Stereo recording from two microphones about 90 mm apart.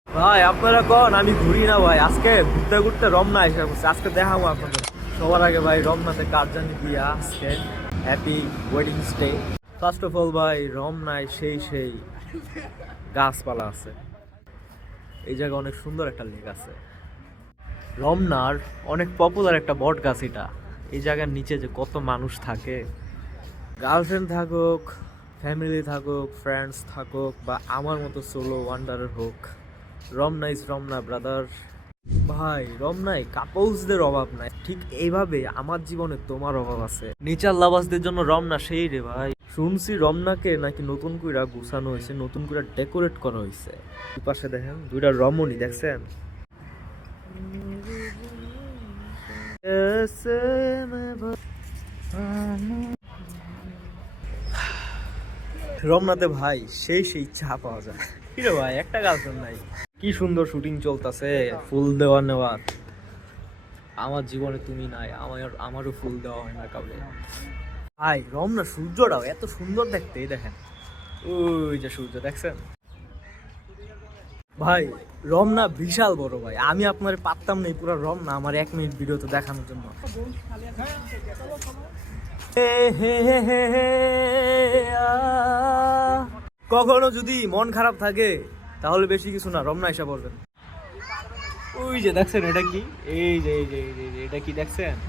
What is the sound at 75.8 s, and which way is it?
A man's voice, 25° right (ahead or behind).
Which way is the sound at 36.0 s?
35° left (ahead or behind).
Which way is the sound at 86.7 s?
35° right (ahead or behind).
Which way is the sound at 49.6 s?
30° left (ahead or behind).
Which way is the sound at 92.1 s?
Centre (ahead or behind).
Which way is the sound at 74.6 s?
25° right (ahead or behind).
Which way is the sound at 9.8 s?
25° left (ahead or behind).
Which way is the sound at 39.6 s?
40° left (ahead or behind).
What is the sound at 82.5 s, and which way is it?
Speech, 25° left (ahead or behind).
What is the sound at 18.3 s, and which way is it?
Speech, 25° left (ahead or behind).